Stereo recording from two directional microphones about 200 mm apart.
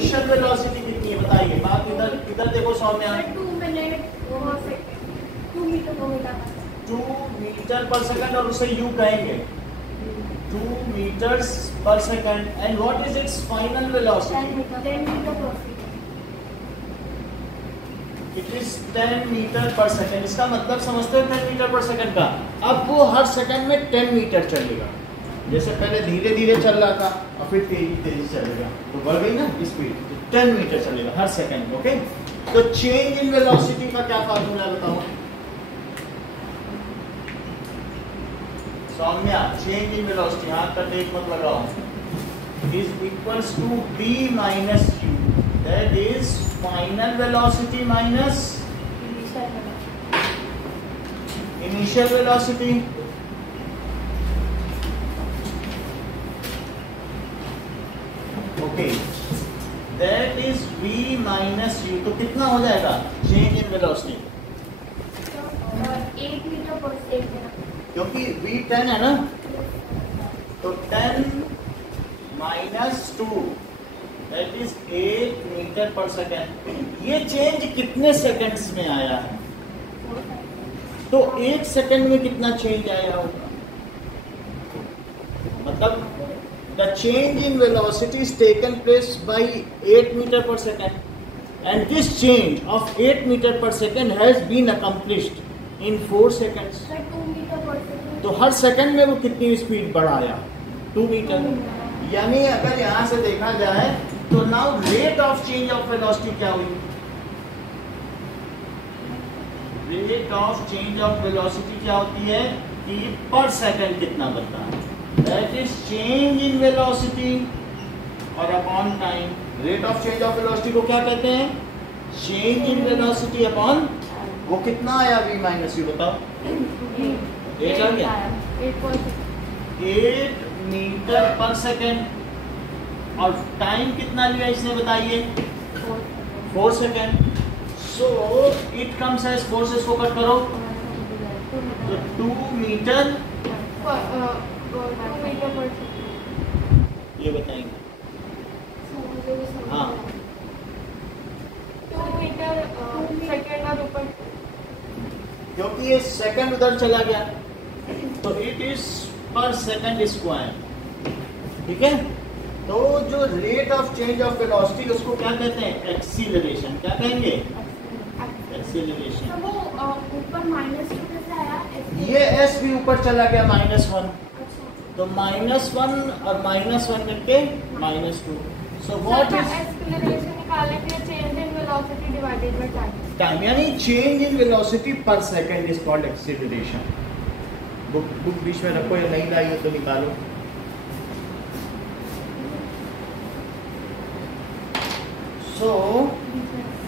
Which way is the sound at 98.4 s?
25° left (ahead or behind).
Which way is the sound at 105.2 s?
15° left (ahead or behind).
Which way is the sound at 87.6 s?
20° left (ahead or behind).